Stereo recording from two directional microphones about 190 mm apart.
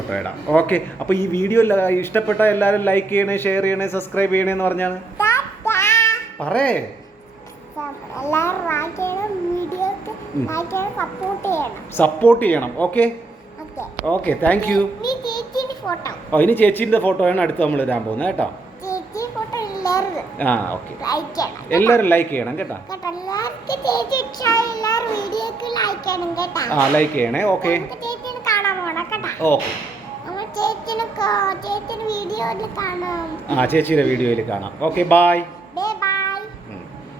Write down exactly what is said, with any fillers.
ഇടാം. ഓക്കെ, അപ്പോൾ ഈ വീഡിയോ ഇഷ്ടപ്പെട്ട എല്ലാവരും ലൈക്ക് ചെയ്യണേ, ഷെയർ ചെയ്യണേ, സബ്സ്ക്രൈബ് ചെയ്യണേ എന്ന് പറഞ്ഞാണ് പറയേ. സപ്പോർട്ട് ചെയ്യണം. Okay okay, thank you. ഓ, ഇനി ചേച്ചീൻ്റെ ഫോട്ടോയാണ് അടുത്ത് നമ്മൾ ഇടാൻ പോകുന്നത് കേട്ടോ. ആ ഓക്കെ, എല്ലാവരും ലൈക്ക് ചെയ്യണം കേട്ടോ. ആ ലൈക്ക് ചെയ്യണേ. ഓക്കെ ഓക്കെ, ആ ചേച്ചിയുടെ വീഡിയോയിൽ കാണാം. Okay, by.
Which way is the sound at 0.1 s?
5° left (ahead or behind).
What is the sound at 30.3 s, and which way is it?
Child singing, 20° left (ahead or behind).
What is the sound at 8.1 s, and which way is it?
Speech, 15° left (ahead or behind).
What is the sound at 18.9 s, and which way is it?
A child's voice, 15° left (ahead or behind).